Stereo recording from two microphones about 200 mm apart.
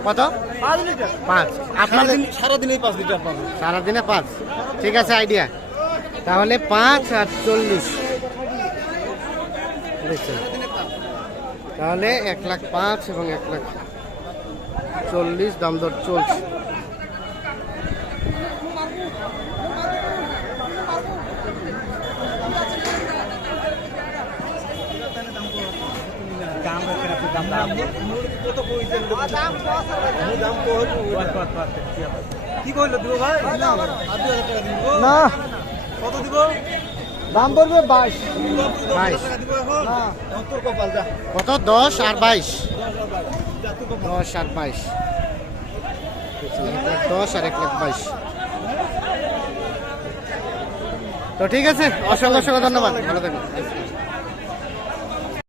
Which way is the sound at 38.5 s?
35° right (ahead or behind).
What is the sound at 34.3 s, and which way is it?
Speech, 30° right (ahead or behind).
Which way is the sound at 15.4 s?
10° left (ahead or behind).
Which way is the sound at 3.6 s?
5° right (ahead or behind).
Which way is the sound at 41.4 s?
Centre (ahead or behind).